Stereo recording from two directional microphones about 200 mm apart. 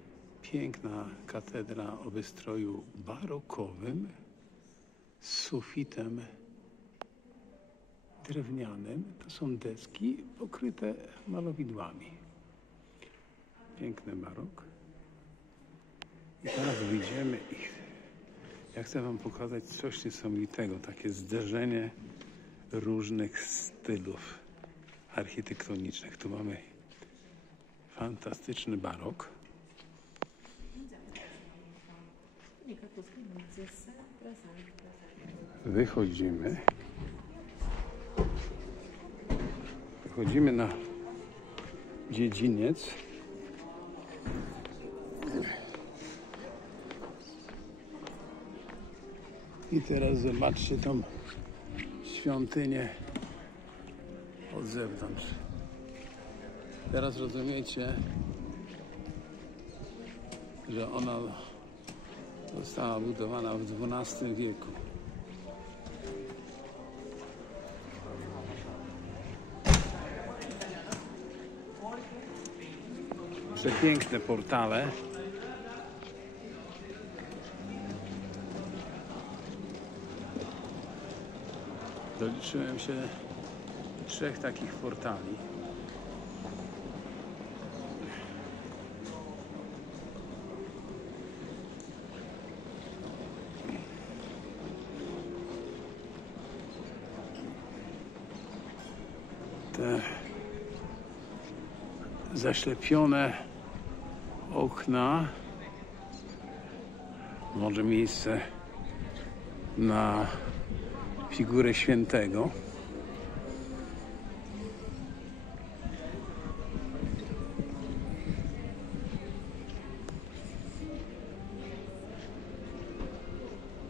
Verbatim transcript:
Piękna katedra o wystroju barokowym z sufitem drewnianym. To są deski pokryte malowidłami. Piękny barok. I teraz wyjdziemy i ja chcę wam pokazać coś niesamowitego. Takie zderzenie różnych stylów architektonicznych. Tu mamy fantastyczny barok. Wychodzimy. Wychodzimy na dziedziniec. I teraz zobaczcie tą świątynię od zewnątrz. Teraz rozumiecie, że ona została budowana w dwunastym wieku. Przepiękne portale. Doliczyłem się trzech takich portali. Te zaślepione okna, może miejsce na figurę świętego.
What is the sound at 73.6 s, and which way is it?
Speech, 15° right (ahead or behind).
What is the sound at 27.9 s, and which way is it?
Speech, 5° right (ahead or behind).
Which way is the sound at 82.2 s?
5° right (ahead or behind).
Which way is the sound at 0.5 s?
Centre (ahead or behind).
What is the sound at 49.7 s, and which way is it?
Speech, 35° right (ahead or behind).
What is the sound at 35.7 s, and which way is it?
Speech, 15° left (ahead or behind).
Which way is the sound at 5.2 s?
Centre (ahead or behind).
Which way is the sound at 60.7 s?
25° right (ahead or behind).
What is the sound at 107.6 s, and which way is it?
A man's voice, 5° right (ahead or behind).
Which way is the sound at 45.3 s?
20° right (ahead or behind).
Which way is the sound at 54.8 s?
15° right (ahead or behind).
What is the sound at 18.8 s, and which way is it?
Speech, 5° right (ahead or behind).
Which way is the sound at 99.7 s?
10° left (ahead or behind).